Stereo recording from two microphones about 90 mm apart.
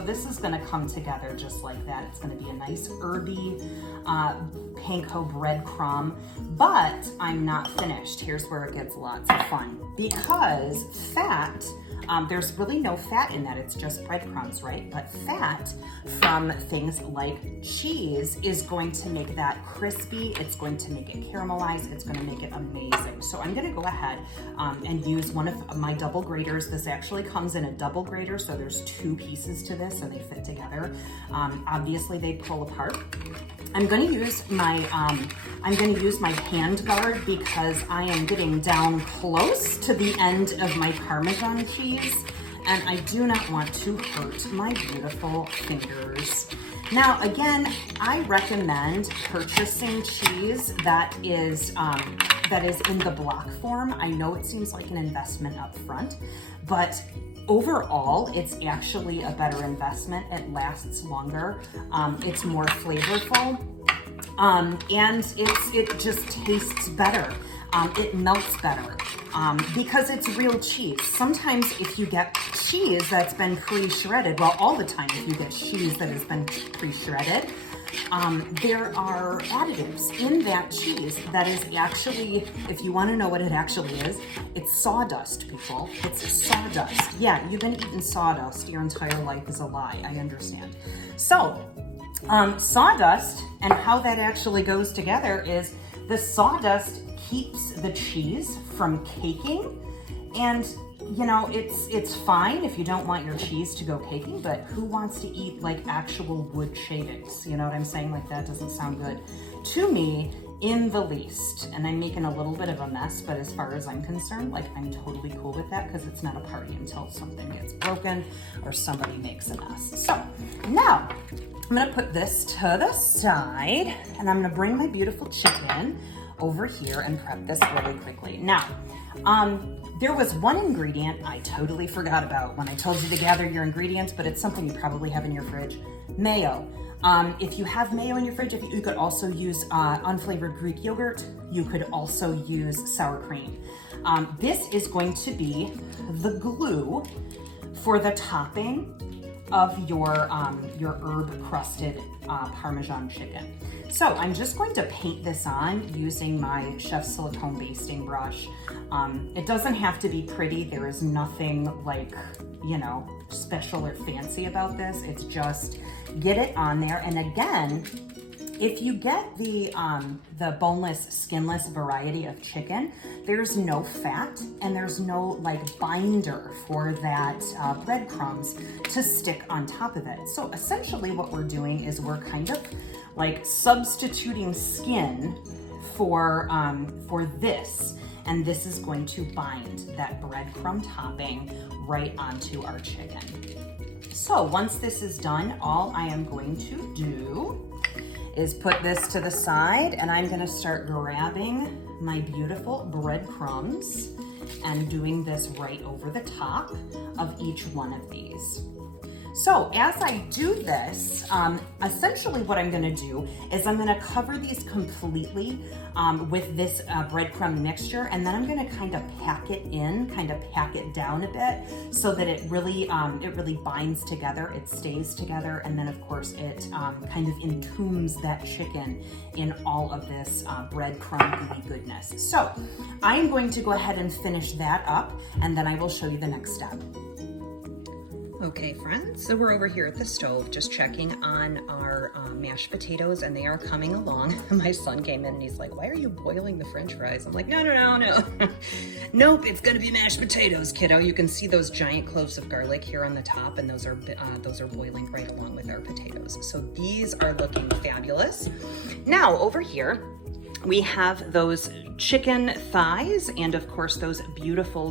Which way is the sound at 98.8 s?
35° left (ahead or behind).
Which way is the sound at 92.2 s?
25° left (ahead or behind).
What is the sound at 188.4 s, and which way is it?
Speech, 65° left (ahead or behind).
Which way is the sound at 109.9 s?
50° left (ahead or behind).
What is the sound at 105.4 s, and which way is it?
Speech, 45° left (ahead or behind).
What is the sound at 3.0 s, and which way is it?
Speech, 35° left (ahead or behind).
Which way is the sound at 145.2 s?
70° left (ahead or behind).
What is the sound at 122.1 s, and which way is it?
A woman's voice, 60° left (ahead or behind).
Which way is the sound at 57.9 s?
55° left (ahead or behind).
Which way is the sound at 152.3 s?
60° left (ahead or behind).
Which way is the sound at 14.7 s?
45° left (ahead or behind).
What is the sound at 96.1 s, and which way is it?
A woman's voice, 25° left (ahead or behind).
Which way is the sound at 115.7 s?
60° left (ahead or behind).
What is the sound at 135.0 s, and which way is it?
Speech, 45° left (ahead or behind).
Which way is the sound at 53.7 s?
40° left (ahead or behind).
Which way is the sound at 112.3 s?
50° left (ahead or behind).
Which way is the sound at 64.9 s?
60° left (ahead or behind).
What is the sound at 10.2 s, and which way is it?
Speech, 65° left (ahead or behind).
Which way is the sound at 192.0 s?
60° left (ahead or behind).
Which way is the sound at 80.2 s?
55° left (ahead or behind).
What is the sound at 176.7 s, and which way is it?
A woman's voice, 20° left (ahead or behind).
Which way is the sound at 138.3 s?
50° left (ahead or behind).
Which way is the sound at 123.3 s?
25° left (ahead or behind).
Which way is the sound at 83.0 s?
45° left (ahead or behind).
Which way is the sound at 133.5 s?
50° left (ahead or behind).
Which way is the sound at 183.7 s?
40° left (ahead or behind).